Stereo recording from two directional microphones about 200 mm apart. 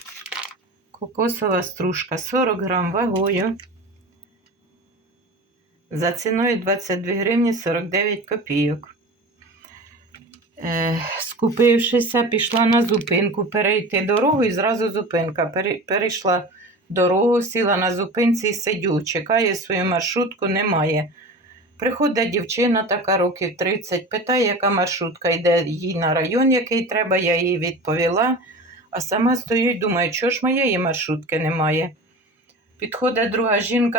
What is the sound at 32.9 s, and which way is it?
Speech, 10° right (ahead or behind).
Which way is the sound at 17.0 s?
10° right (ahead or behind).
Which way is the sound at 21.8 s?
15° right (ahead or behind).